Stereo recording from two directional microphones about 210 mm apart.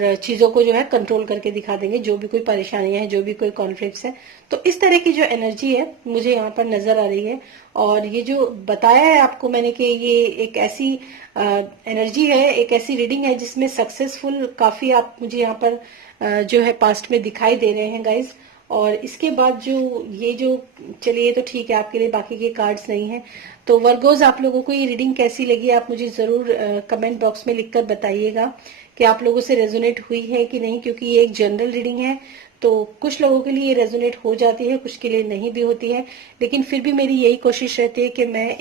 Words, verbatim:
चीजों को जो है कंट्रोल करके दिखा देंगे, जो भी कोई परेशानियां हैं, जो भी कोई कॉन्फ्लिक्ट्स है। तो इस तरह की जो एनर्जी है मुझे यहाँ पर नजर आ रही है। और ये जो बताया है आपको मैंने कि ये एक ऐसी एनर्जी है, एक ऐसी रीडिंग है जिसमें सक्सेसफुल काफी आप मुझे यहाँ पर आ, जो है पास्ट में दिखाई दे रहे हैं गाइज। और इसके बाद जो ये जो चलिए तो ठीक है, आपके लिए बाकी के कार्ड्स नहीं है। तो वर्गोज, आप लोगों को ये रीडिंग कैसी लगी आप मुझे जरूर कमेंट बॉक्स में लिखकर बताइएगा कि आप लोगों से रेजोनेट हुई है कि नहीं, क्योंकि ये एक जनरल रीडिंग है तो कुछ लोगों के लिए रेजोनेट हो जाती है, कुछ के लिए नहीं भी होती है। लेकिन फिर भी मेरी यही कोशिश रहती है कि मैं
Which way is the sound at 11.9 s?
45° right (ahead or behind).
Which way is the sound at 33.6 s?
50° right (ahead or behind).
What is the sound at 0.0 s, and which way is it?
A woman's voice, 45° right (ahead or behind).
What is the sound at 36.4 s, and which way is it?
A woman's voice, 50° right (ahead or behind).